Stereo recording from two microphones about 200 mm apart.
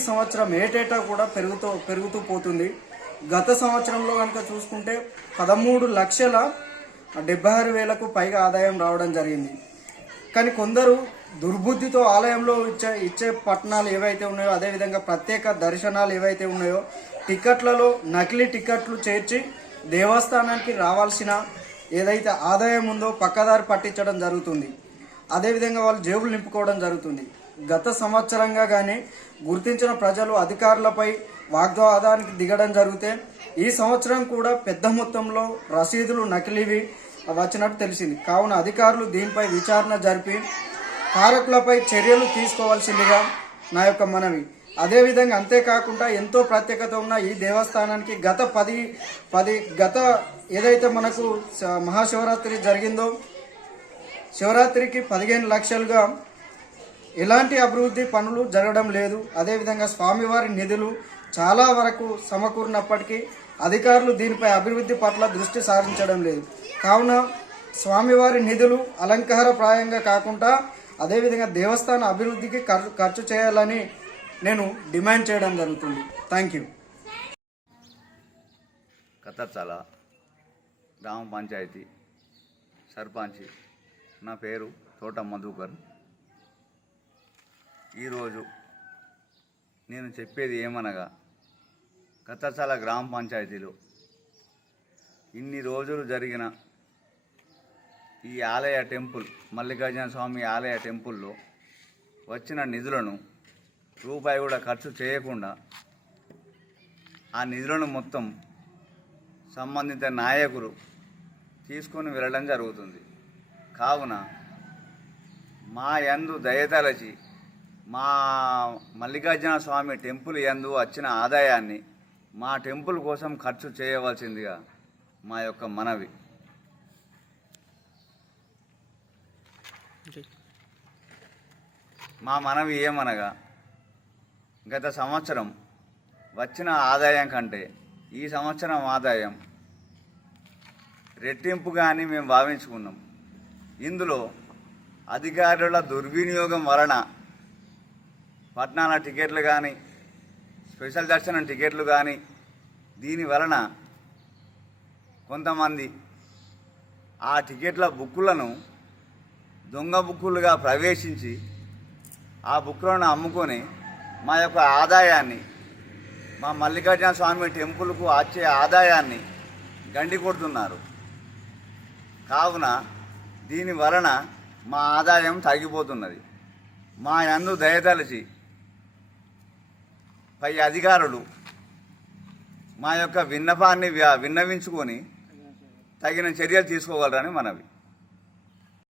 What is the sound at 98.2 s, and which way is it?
Speech, 5° left (ahead or behind).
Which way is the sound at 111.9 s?
5° left (ahead or behind).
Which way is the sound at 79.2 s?
5° left (ahead or behind).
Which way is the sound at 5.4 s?
10° left (ahead or behind).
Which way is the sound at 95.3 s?
5° left (ahead or behind).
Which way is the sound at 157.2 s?
5° left (ahead or behind).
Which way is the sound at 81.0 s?
5° left (ahead or behind).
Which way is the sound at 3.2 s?
10° left (ahead or behind).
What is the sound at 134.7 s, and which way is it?
A man's voice, 5° left (ahead or behind).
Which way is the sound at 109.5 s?
5° left (ahead or behind).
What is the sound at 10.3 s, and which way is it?
A man's voice, 10° left (ahead or behind).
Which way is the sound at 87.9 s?
5° left (ahead or behind).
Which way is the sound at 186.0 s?
5° left (ahead or behind).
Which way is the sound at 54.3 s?
5° left (ahead or behind).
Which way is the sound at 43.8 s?
10° left (ahead or behind).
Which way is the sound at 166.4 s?
5° left (ahead or behind).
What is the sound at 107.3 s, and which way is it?
Speech, 5° left (ahead or behind).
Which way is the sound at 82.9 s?
Centre (ahead or behind).